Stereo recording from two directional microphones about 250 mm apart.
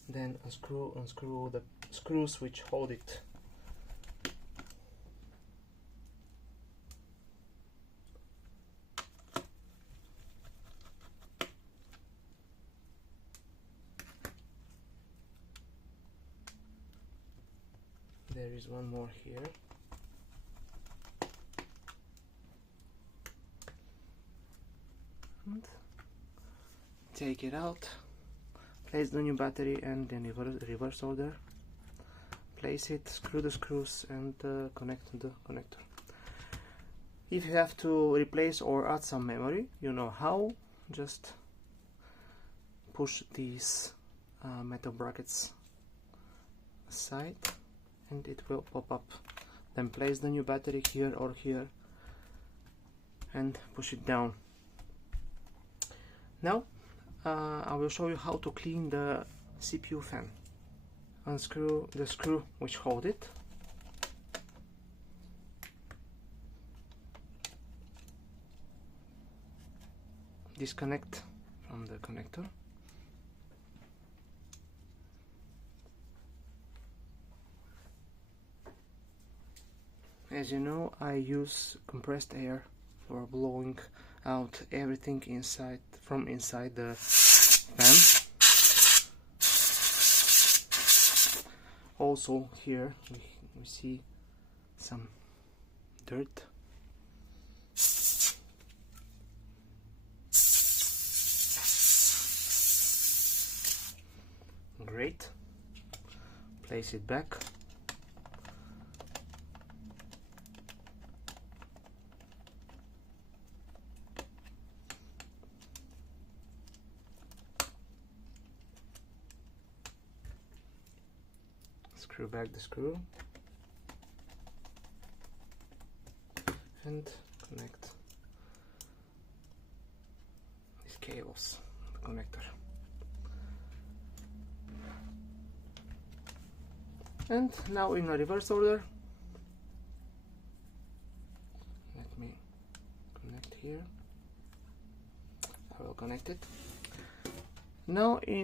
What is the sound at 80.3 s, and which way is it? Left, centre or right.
Speech, centre.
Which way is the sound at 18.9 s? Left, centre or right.
Centre.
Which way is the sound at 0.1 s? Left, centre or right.
Left.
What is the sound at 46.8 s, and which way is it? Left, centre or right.
Speech, centre.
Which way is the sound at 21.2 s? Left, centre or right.
Centre.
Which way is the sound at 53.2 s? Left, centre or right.
Centre.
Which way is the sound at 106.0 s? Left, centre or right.
Centre.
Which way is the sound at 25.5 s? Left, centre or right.
Centre.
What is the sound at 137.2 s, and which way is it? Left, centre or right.
Speech, centre.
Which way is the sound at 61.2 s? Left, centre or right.
Centre.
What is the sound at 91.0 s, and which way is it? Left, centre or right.
Spray, centre.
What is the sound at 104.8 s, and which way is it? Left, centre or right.
Speech, centre.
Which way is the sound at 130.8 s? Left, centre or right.
Centre.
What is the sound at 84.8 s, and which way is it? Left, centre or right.
Speech, centre.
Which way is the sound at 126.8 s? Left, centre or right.
Centre.